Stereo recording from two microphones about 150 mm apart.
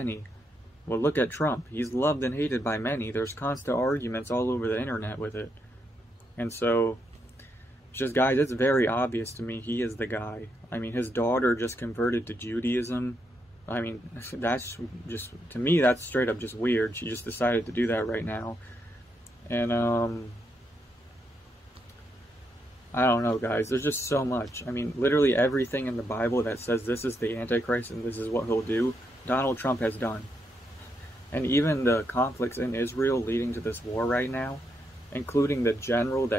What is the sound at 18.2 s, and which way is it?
Speech, 15° left (ahead or behind).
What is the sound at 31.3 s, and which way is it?
Speech, 15° left (ahead or behind).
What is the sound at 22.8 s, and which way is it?
Speech, 15° left (ahead or behind).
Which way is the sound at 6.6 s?
15° left (ahead or behind).